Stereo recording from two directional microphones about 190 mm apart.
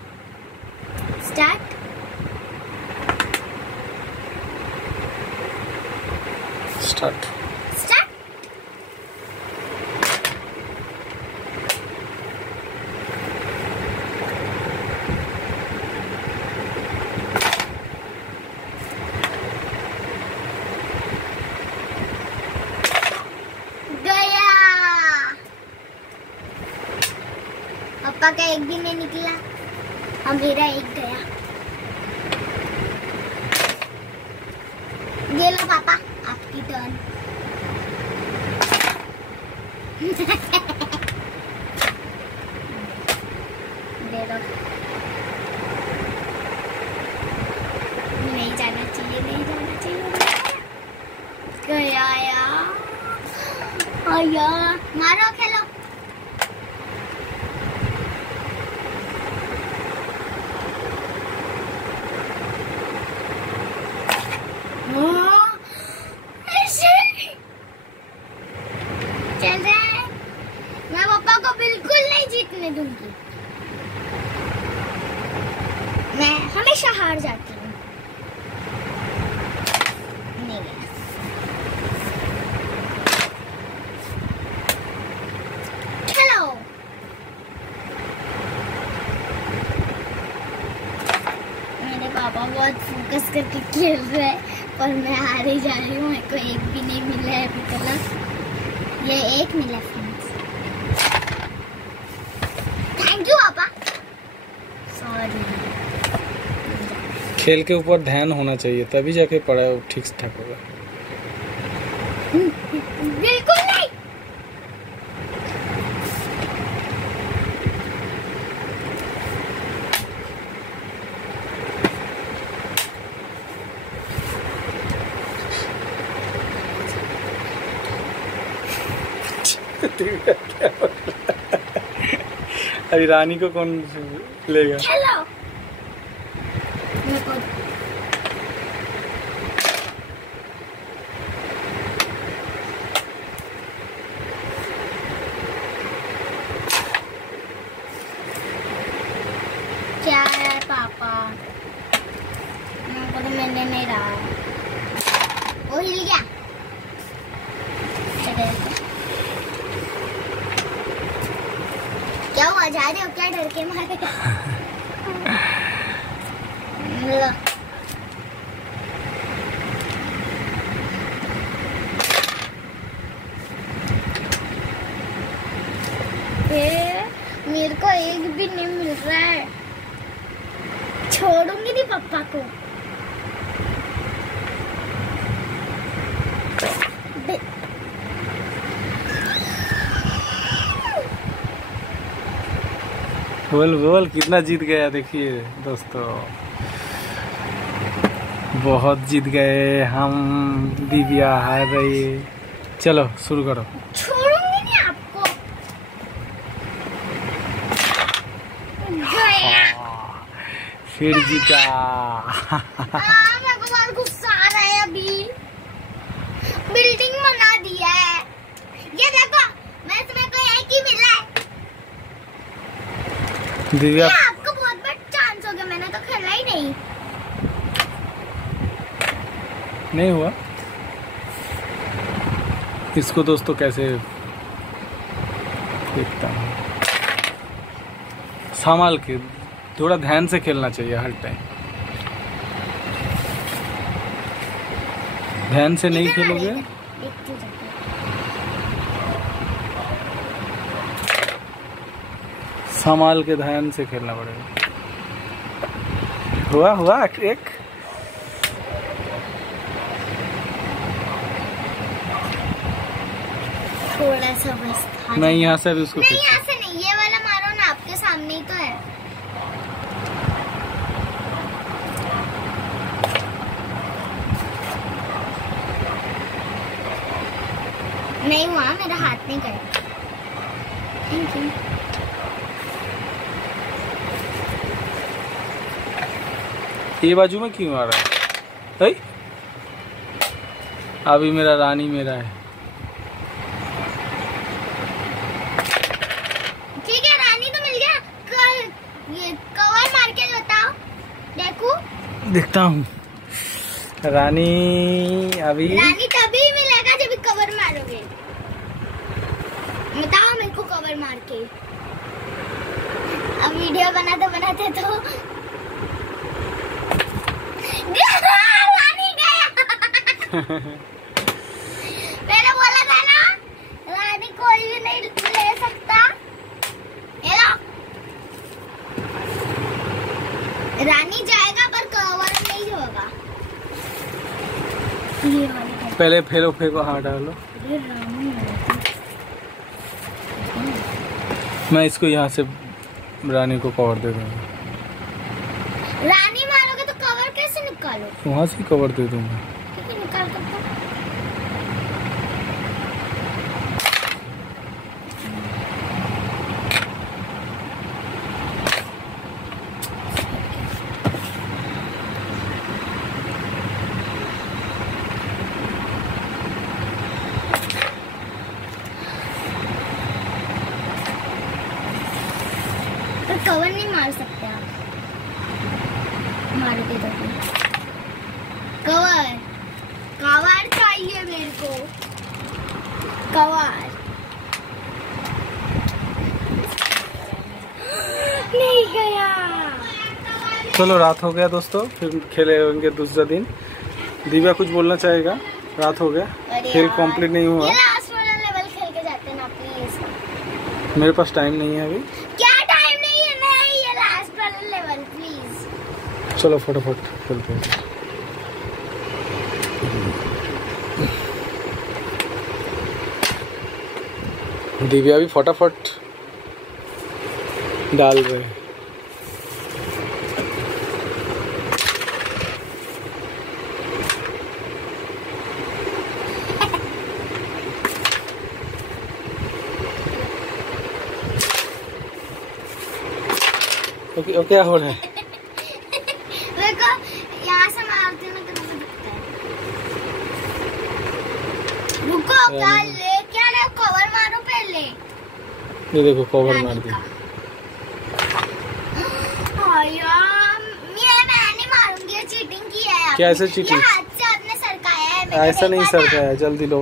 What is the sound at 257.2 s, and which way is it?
Speech, 5° right (ahead or behind).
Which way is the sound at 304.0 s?
10° right (ahead or behind).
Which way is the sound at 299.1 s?
35° right (ahead or behind).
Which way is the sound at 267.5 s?
35° right (ahead or behind).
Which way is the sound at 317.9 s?
40° right (ahead or behind).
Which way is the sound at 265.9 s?
40° right (ahead or behind).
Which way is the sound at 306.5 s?
45° right (ahead or behind).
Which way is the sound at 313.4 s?
35° right (ahead or behind).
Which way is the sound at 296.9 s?
35° right (ahead or behind).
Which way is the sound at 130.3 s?
25° right (ahead or behind).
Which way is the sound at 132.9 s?
35° right (ahead or behind).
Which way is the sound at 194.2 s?
15° right (ahead or behind).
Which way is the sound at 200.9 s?
10° right (ahead or behind).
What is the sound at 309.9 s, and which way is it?
Children playing, 40° right (ahead or behind).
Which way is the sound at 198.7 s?
5° right (ahead or behind).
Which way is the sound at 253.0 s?
10° right (ahead or behind).